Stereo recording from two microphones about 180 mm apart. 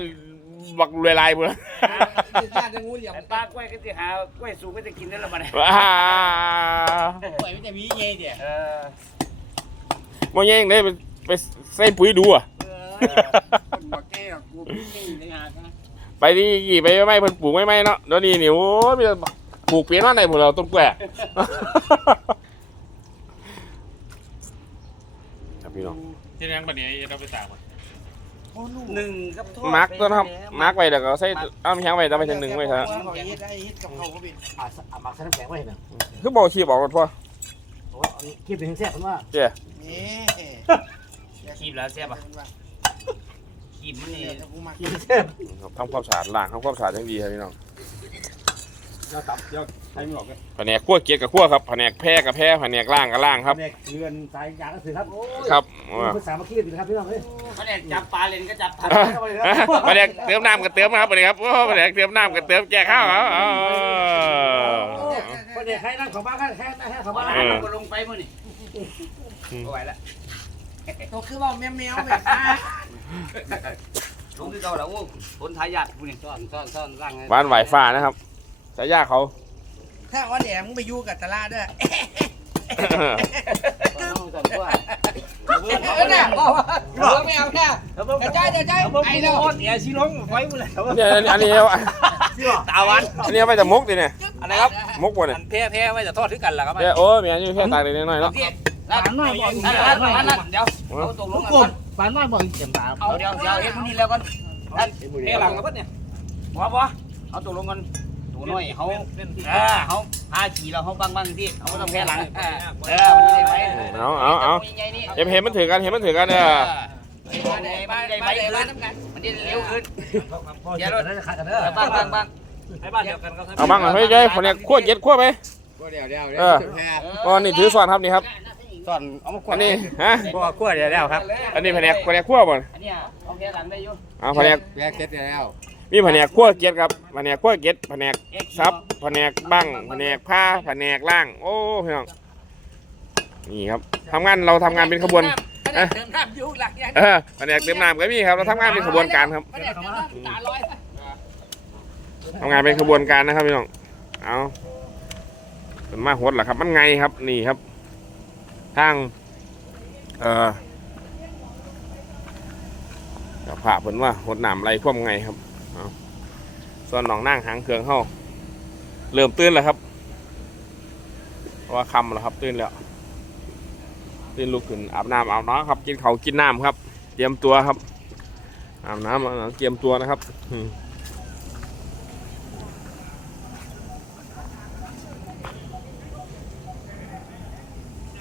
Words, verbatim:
บักรวยลายเบื่อปลากล้วยก็จะหากล้วยสูงก็จะกินนั่นแหละมันกล้วยไม่จะมีเงี้ยเดี๋ยวมอแย่งได้ไปไปใส่ปุ๋ยดูอ่ะไปที่กี่ไปไม่เพิ่นปลูกไม่ไม่เนาะเดี๋ยวนี้นี่โอ้ยปลูกเปลี่ยนว่าไหนหมดเราต้นกล้วยครับพี่น้องที่นั่งแบบนี้เราไปตากหนึ่งครับมาร์กต้นครับมาร์กไว้เดี๋ยวก็ใส่อ้าวไม่ใช่ไว้แต่ไม่ใช่หนึ่งไว้ครับมาร์กใส่น้ำแข็งไว้หนึ่งคือบอกขีบออกรถพ่อขีบถึงแซ่บผมว่าเจ๊ขีบแล้วแซ่บอ่ะขีบมันนี่ขีบแซ่บทำความสะอาดล้างทำความสะอาดอย่างดีครับพี่น้องยอดตับยอดใช้ไม่ออกเลยแผนกคั่วเกี๊ยกับคั่วครับแผนกแพร่กับแพร่แผนกล่างกับล่างครับแผนกเรือนสายยางก็สื่อครับครับภาษามาขี้เลยครับพี่น้องเลยแผนกจับปลาเลนก็จับถังแผนกเติมน้ำกับเติมครับแผนกครับแผนกเติมน้ำกับเติมแจกข้าวครับแผนกใครนั่งของบ้านแค่แค่แค่ของบ้านก็ลงไปมั้งนี่ไหวละตัวคือว่าแมวแมวแบบลงที่เราแล้วโอ้คนทายาทผู้นี่ซ่อนซ่อนซ่อนร่างบ้านไหวฟ้านะครับสายยาเขาถ้าว่าแหนมึงไปยู่กับตลาดด้วยเออเนี่ยบอกไม่เอาแค่กระจายกระจายไอ้เราเดี๋ยวชี้ล้มไฟหมดเลยเนี่ยอันนี้ตาวันอันนี้ไปแต่มกดิเนี่ยอะไรครับมกกว่าเนี่ยแพ้แพ้ไว้จะทอดด้วยกันเหรอครับโอ้ยมีอันนี้แค่ตายนิดหน่อยเนาะปานน้อยบอกนั่นนั่นเดี๋ยวเอาตกลงก่อนปานน้อยบอกเจ็บตาเอาเดี๋ยวเดี๋ยวเฮ็ดคนนี้แล้วก่อนนั่นเฮ็ดหลังแล้วเนี่ยบ่บ่เอาตกลงก่อนตัวน้อยเขาเออเขาพาขี่เราเขาบังบังที่เขาต้องแพ้หลังเออมันนี่ไว้เอาเอาเอาเห็นเห็นมันถือกันเห็นมันถือกันเนี่ยมันได้มันได้ไปขึ้นมันได้เร็วขึ้นเดี๋ยวเราจะขัดกันเด้อบังบังบังให้บ้านเดียวกันเอาบังเฮ้ยเจ้คนนี้ขั้วเย็ดขั้วไปเดี๋ยวเดี๋ยวเอออ๋อนี่ถือสอนครับนี่ครับสอนเอามาขั้วนี่ฮะขั้วเดี๋ยวเดี๋ยวครับอันนี้แผนกแผนกขั้วบ่อันนี้เอาแค่หลังได้อยู่เอาแผนกแผนกเก็ดเดี๋ยวแล้วมีแผนกขั้วเกี๊ยครับแผนกขั้วเกี๊ยแผนกซับแผนกบังแผนกผ้าแผนกล่างโอ้พี่น้องนี่ครับทำงานเราทำงานเป็นขบวนเออแผนกเติมน้ำก็มีครับเราทำงานเป็นขบวนการครับทำงานเป็นขบวนการนะครับพี่น้องเอาเป็นมาหดเหรอครับมันไงครับนี่ครับทางเอ่อกับผ่าเพิ่นว่าหดหนามไรคว่ำไงครับส่วนหนองนั่งหางเครื่องเข้าเริ่มตื่นแล้วครับเพราะว่าค่ำแล้วครับตื่นแล้วตื่นลุกขึ้นอาบน้ำอาบน้ำครับกินเขากินน้ำครับเตรียมตัวครับอาบน้ำเตรียมตัวนะครับ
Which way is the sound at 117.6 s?
15° left (ahead or behind).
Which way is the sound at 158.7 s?
10° left (ahead or behind).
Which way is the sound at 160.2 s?
20° left (ahead or behind).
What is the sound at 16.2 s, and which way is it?
Speech, 10° left (ahead or behind).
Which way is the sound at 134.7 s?
35° right (ahead or behind).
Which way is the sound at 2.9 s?
10° right (ahead or behind).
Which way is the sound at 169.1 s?
5° left (ahead or behind).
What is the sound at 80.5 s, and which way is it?
Speech, 5° right (ahead or behind).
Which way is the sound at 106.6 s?
10° left (ahead or behind).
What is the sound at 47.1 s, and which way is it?
Speech, 10° right (ahead or behind).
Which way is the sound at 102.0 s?
65° right (ahead or behind).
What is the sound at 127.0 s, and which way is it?
A man's voice, 20° left (ahead or behind).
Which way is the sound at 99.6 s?
20° left (ahead or behind).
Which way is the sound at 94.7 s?
30° left (ahead or behind).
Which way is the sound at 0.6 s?
10° left (ahead or behind).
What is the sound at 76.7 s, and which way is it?
Speech, 5° left (ahead or behind).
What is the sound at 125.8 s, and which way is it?
Speech, 50° right (ahead or behind).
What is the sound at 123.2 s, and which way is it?
Speech, 10° right (ahead or behind).